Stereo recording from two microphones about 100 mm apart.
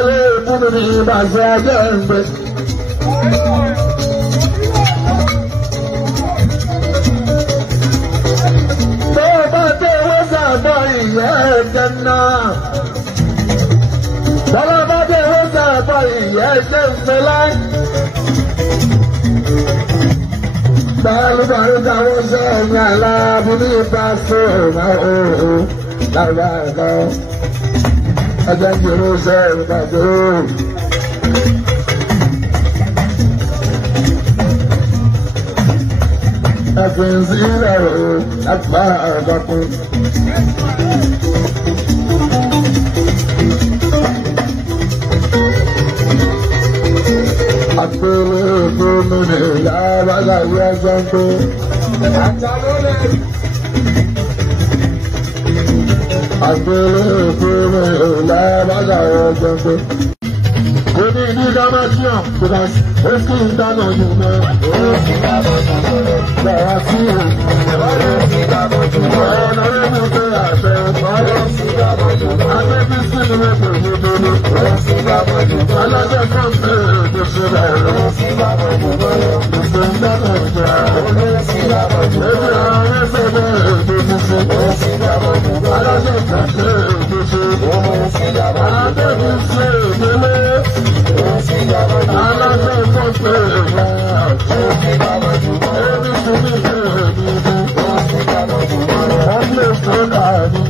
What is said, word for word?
Fún mi ìbàjẹ́ ajẹ́ ń gbé. Tó bá tẹ owó sàbọ̀ ìyá ẹ̀jẹ̀ náà. Bọ́lá bá tẹ owó sàbọ̀ ìyá ẹ̀jẹ̀ ń gbé láì. Báwo bá rí káwọn sẹ́yìn aláàbò ní ìbáṣọ náà ó ó lára ẹ̀kọ́. Ajá jòrò sẹ́yìn gbàgbó. Ẹ̀sìn sílẹ̀ o, àgbà àgbàkùn. Àpèlè fún mi lábàgà ìwé ẹgbẹ́ ń tó. Àpèlè fún mi lábàgà ìwé ẹgbẹ́ ń tó. Kò ní ní dámẹ́síọ̀n because ó kí n dáná yìí mọ́. Bàrà sí o. Ọ̀nà nínú pé àṣẹ Adébí sí ni wọ́n pè ní dúró. Alájẹ́ fún mi èdè ṣe bẹ̀rẹ̀. Ìṣe ń dáná ìjà. Ebi àwọn ẹsẹ̀ bẹ́ẹ̀ èdè ṣiṣẹ́. Alájẹ́ fún mi èdè ṣe. Adébí sí ìdílé. Alájẹ́ fún mi èdè ṣe. Ebi sí ni èdè ṣe.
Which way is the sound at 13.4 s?
30° left (ahead or behind).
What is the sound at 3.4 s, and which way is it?
Speech, 30° left (ahead or behind).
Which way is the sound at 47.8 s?
35° left (ahead or behind).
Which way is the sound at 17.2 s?
35° left (ahead or behind).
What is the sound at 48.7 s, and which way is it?
Music, 35° left (ahead or behind).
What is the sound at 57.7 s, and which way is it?
Music, 35° left (ahead or behind).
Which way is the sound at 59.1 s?
25° left (ahead or behind).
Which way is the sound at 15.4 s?
45° left (ahead or behind).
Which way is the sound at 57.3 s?
30° left (ahead or behind).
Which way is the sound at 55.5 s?
30° left (ahead or behind).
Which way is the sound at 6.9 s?
30° left (ahead or behind).